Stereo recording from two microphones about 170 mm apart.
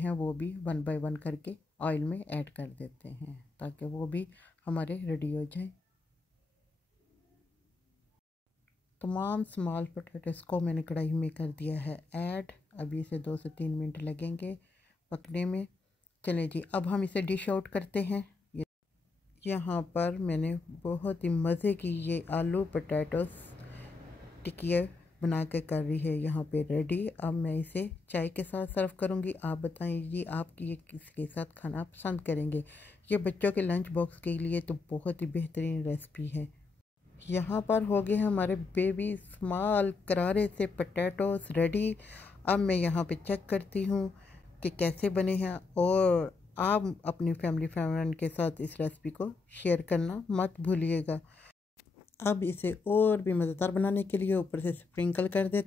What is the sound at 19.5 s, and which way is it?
A woman's voice, 10° left (ahead or behind).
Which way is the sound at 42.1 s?
10° left (ahead or behind).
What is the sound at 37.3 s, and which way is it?
Speech, 15° left (ahead or behind).